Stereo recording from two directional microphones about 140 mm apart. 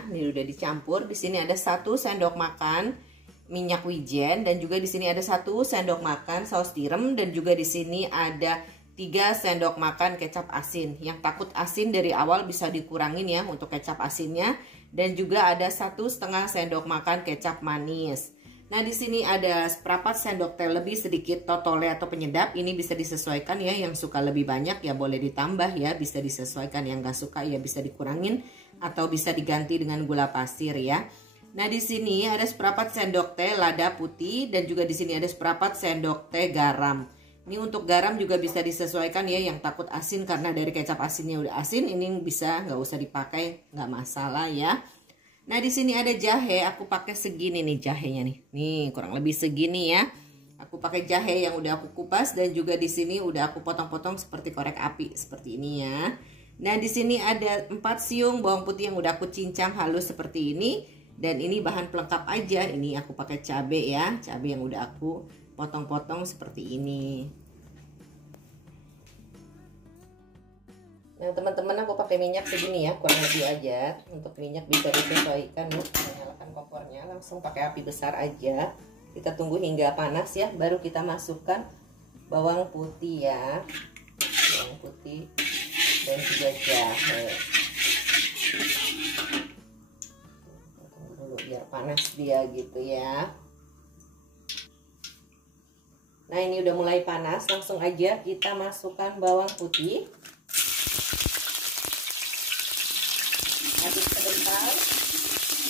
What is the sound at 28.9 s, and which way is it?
Speech, 55° right (ahead or behind).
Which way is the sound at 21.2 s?
55° right (ahead or behind).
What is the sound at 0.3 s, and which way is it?
A woman's voice, 50° right (ahead or behind).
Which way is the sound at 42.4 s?
50° right (ahead or behind).